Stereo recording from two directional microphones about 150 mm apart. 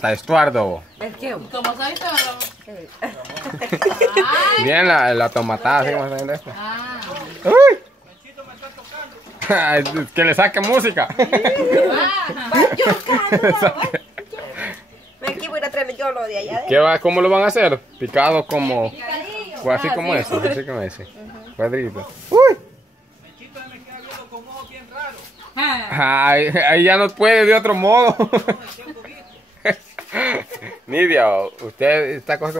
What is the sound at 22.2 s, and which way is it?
Dog, 25° right (ahead or behind).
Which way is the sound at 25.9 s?
10° right (ahead or behind).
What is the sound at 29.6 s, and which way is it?
Speech, 5° right (ahead or behind).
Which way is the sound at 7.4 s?
15° right (ahead or behind).